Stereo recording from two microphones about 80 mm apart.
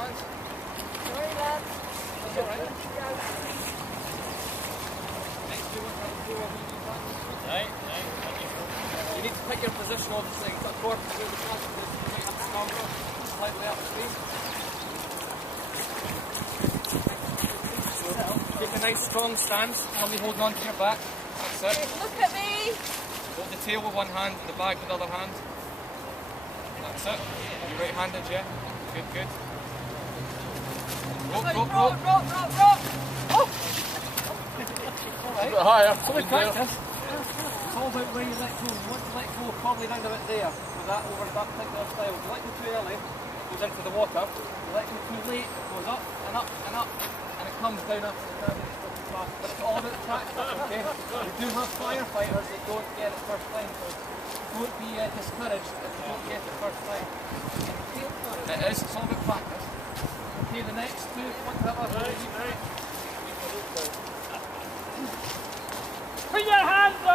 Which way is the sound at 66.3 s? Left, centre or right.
Centre.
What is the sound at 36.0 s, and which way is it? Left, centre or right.
Speech, left.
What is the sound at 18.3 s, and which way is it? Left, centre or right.
Speech, left.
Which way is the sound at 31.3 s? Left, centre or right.
Centre.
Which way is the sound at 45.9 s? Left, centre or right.
Centre.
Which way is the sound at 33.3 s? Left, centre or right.
Centre.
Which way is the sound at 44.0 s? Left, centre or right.
Centre.